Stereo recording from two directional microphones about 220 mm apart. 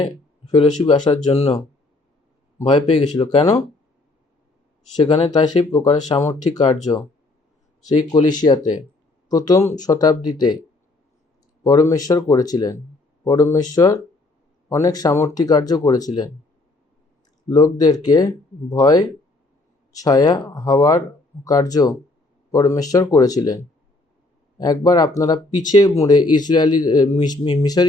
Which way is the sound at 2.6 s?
20° left (ahead or behind).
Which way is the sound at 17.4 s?
15° left (ahead or behind).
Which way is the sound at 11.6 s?
15° left (ahead or behind).